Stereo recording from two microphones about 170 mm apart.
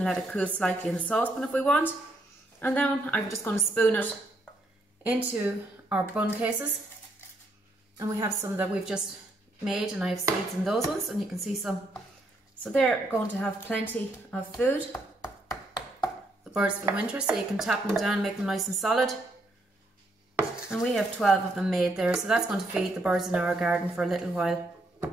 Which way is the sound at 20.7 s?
Centre (ahead or behind).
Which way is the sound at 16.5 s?
10° right (ahead or behind).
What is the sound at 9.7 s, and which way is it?
A woman's voice, 5° right (ahead or behind).